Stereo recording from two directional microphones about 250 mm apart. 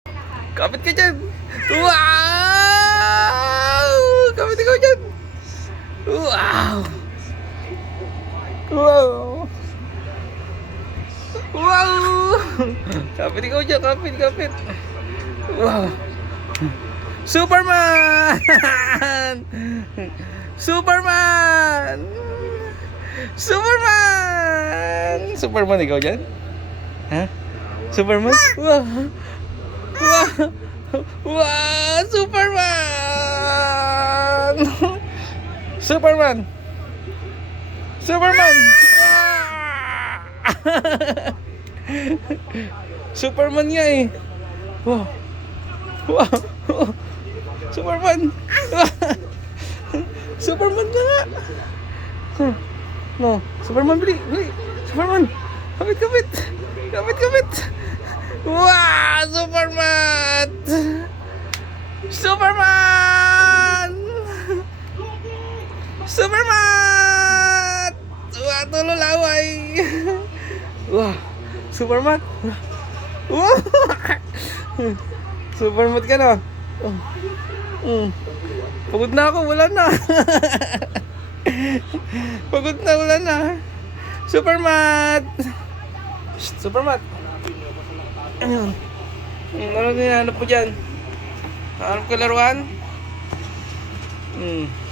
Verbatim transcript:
Kapit ka dyan. Wow! Kapit ka dyan. Wow! Wow! Wow! Kapit ikaw dyan, kapit, kapit. Wow! Superman! Superman! Superman! Superman ikaw dyan? Ha? Superman? Wow! Wow! Wow! Superman! Superman! Superman! Superman nga eh. Wow. Wow. Superman. Superman ka nga. No, Superman bili, bili. Superman. Kapit, kapit. Kapit, kapit. Wow, Superman. Superman. Superman. Wah, tolo laway. Wah, Superman. Wah. Superman ka na. Oh. Mm. Pagod na ako, wala na. Pagod na, wala na. Superman. Superman. Ano? Ano hinahanap mo dyan? Hanap ka laruan? Hmm.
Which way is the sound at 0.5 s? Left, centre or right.
Centre.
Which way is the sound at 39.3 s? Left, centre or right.
Centre.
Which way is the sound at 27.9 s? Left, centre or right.
Centre.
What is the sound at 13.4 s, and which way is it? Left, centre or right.
Speech, centre.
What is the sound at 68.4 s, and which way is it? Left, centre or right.
Speech, centre.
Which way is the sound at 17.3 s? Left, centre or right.
Centre.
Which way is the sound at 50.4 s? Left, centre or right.
Centre.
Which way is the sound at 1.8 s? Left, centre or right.
Centre.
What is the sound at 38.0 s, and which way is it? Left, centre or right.
A woman's voice, centre.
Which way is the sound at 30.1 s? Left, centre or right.
Centre.